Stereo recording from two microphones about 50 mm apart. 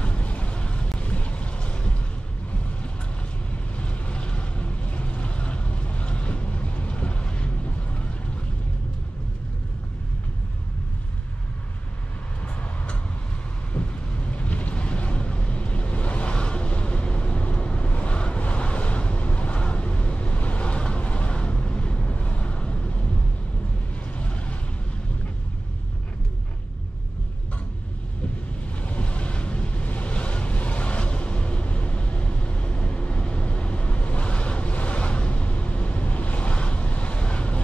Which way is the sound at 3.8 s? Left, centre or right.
Left.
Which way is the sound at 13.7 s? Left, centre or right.
Left.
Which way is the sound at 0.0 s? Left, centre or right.
Left.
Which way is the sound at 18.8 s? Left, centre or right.
Left.